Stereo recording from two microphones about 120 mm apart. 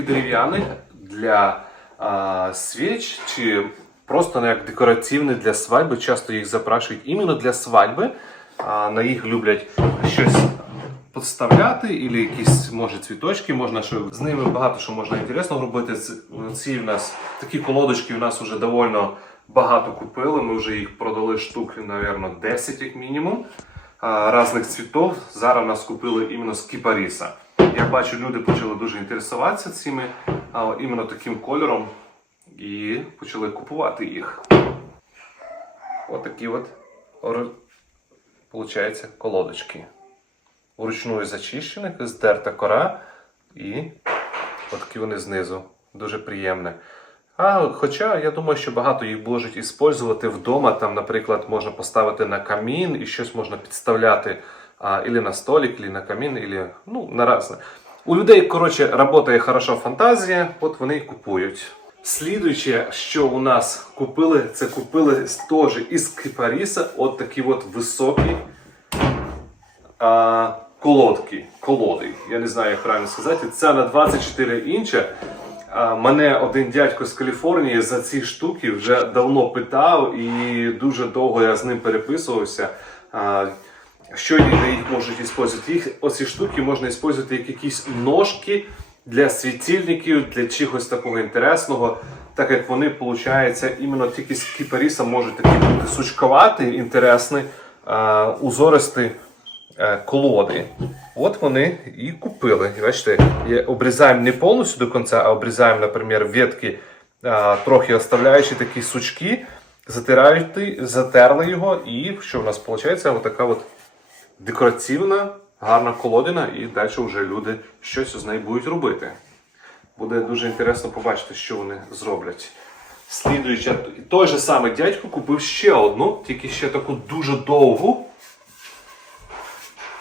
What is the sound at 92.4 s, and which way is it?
Speech, 20° left (ahead or behind).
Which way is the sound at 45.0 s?
5° left (ahead or behind).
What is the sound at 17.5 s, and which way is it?
Speech, centre (ahead or behind).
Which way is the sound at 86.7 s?
10° left (ahead or behind).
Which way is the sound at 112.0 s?
5° left (ahead or behind).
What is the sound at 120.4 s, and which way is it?
Speech, 5° left (ahead or behind).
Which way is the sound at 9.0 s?
10° left (ahead or behind).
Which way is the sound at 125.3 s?
Centre (ahead or behind).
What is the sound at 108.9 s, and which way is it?
Speech, 10° left (ahead or behind).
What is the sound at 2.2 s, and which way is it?
Speech, 5° left (ahead or behind).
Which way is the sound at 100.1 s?
15° left (ahead or behind).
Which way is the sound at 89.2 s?
10° left (ahead or behind).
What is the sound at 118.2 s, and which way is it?
Speech, 25° left (ahead or behind).